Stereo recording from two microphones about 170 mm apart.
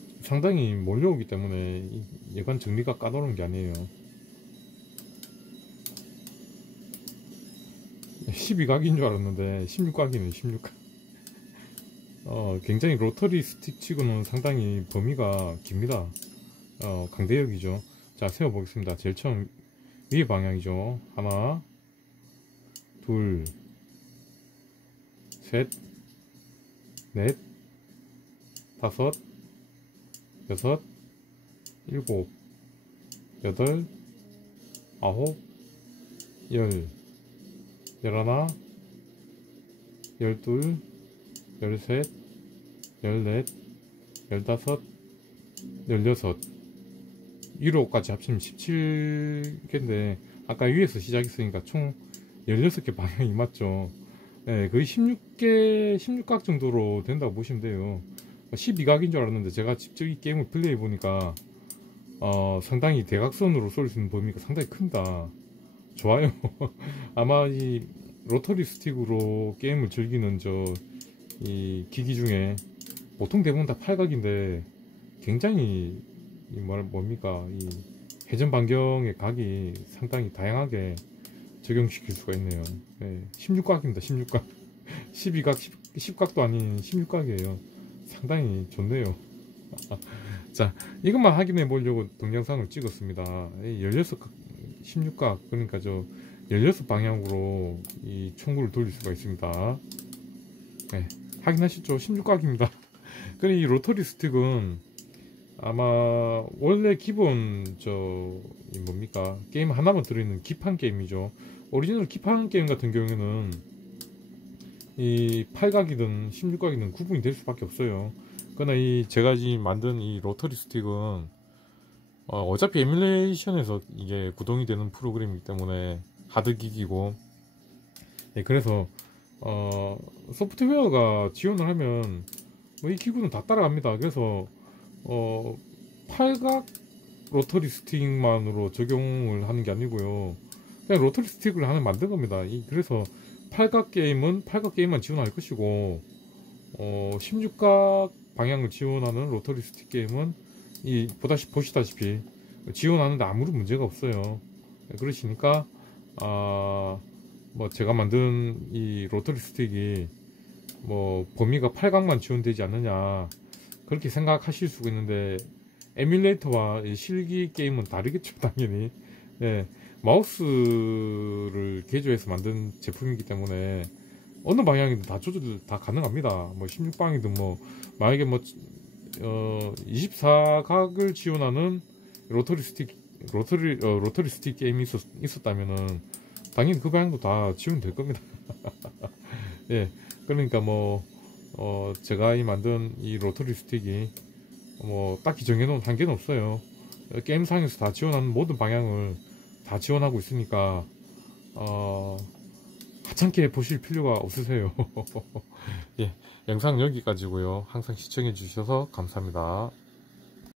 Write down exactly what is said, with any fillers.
상당히 몰려오기 때문에 여간 정리가 까다로운 게 아니에요. 십이 각인 줄 알았는데 십육 각이네. 십육 각. 어, 굉장히 로터리 스틱 치고는 상당히 범위가 깁니다. 어, 강대역이죠. 자, 세워보겠습니다. 제일 처음 위의 방향이죠. 하나, 둘, 셋, 넷, 다섯, 여섯, 일곱, 여덟, 아홉, 열, 열하나, 열둘, 열셋, 열넷, 열다섯, 열여섯, 위로까지 합치면 십칠 개인데 아까 위에서 시작했으니까 총 열여섯 개 방향이 맞죠. 네, 거의 십육 개, 십육 각 정도로 된다고 보시면 돼요. 십이 각인 줄 알았는데 제가 직접 이 게임을 플레이해 보니까 어, 상당히 대각선으로 쏠 수 있는 범위가 상당히 큽니다. 좋아요. 아마 이 로터리 스틱으로 게임을 즐기는 저 이 기기 중에 보통 대부분 다 팔 각인데 굉장히 이 뭐, 뭡니까 이 회전 반경의 각이 상당히 다양하게 적용시킬 수가 있네요. 네, 십육 각입니다. 십육 각. 십이 각, 십 각도 아닌 십육 각이에요. 상당히 좋네요. 자, 이것만 확인해 보려고 동영상을 찍었습니다. 열여섯 각, 십육 각, 그러니까 저 열여섯 방향으로 이 총구를 돌릴 수가 있습니다. 네, 확인하셨죠? 십육 각입니다. 그리고 이 로터리 스틱은 아마 원래 기본 저 이 뭡니까 게임 하나만 들어있는 기판 게임이죠. 오리지널 기판 게임 같은 경우에는 이 팔 각이든 십육 각이든 구분이 될 수밖에 없어요. 그러나 이 제가 지금 만든 이 로터리 스틱은 어, 어차피 에뮬레이션에서 이게 구동이 되는 프로그램이기 때문에 하드기기고, 네, 그래서 어, 소프트웨어가 지원을 하면 뭐 이 기구는 다 따라갑니다. 그래서 어, 팔 각 로터리 스틱만으로 적용을 하는 게 아니고요, 그냥 로터리 스틱을 하나 만든 겁니다. 이, 그래서 팔 각 게임은 팔 각 게임만 지원할 것이고, 어, 십육 각 방향을 지원하는 로터리 스틱 게임은 이 보다시 보시다시피 지원하는데 아무런 문제가 없어요. 네, 그러시니까 아, 뭐 제가 만든 이 로터리 스틱이 뭐 범위가 팔 각만 지원되지 않느냐 그렇게 생각하실 수가 있는데, 에뮬레이터와 실기 게임은 다르겠죠. 당연히. 네, 마우스를 개조해서 만든 제품이기 때문에 어느 방향이든 다 조절 다 가능합니다. 뭐 십육 방이든 뭐 만약에 뭐 어, 이십사 각을 지원하는 로터리 스틱 로터리 어, 로터리 스틱 게임이 있었, 있었다면은 당연히 그 방향도 다 지원될 겁니다. 예, 그러니까 뭐 어, 제가 이 만든 이 로터리 스틱이 뭐 딱히 정해놓은 한계는 없어요. 게임상에서 다 지원하는 모든 방향을 다 지원하고 있으니까 어, 하찮게 보실 필요가 없으세요. 예, 영상 여기까지고요. 항상 시청해 주셔서 감사합니다.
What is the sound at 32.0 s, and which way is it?
Speech, 55° left (ahead or behind).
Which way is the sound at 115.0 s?
55° left (ahead or behind).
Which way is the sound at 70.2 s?
60° left (ahead or behind).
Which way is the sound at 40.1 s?
55° left (ahead or behind).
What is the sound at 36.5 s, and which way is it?
Speech, 55° left (ahead or behind).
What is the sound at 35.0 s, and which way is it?
Speech, 55° left (ahead or behind).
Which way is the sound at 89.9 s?
70° left (ahead or behind).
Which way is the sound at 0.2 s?
55° left (ahead or behind).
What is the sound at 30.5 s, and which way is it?
Speech, 55° left (ahead or behind).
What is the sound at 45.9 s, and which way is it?
Speech, 55° left (ahead or behind).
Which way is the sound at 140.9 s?
60° left (ahead or behind).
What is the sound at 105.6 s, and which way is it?
Speech, 55° left (ahead or behind).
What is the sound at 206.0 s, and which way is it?
Speech, 30° left (ahead or behind).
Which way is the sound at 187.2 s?
50° left (ahead or behind).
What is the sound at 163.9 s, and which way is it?
Speech, 55° left (ahead or behind).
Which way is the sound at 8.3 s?
55° left (ahead or behind).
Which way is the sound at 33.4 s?
55° left (ahead or behind).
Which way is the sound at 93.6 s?
65° left (ahead or behind).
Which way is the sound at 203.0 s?
55° left (ahead or behind).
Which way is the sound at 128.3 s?
55° left (ahead or behind).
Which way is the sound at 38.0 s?
55° left (ahead or behind).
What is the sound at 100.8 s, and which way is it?
Speech, 60° left (ahead or behind).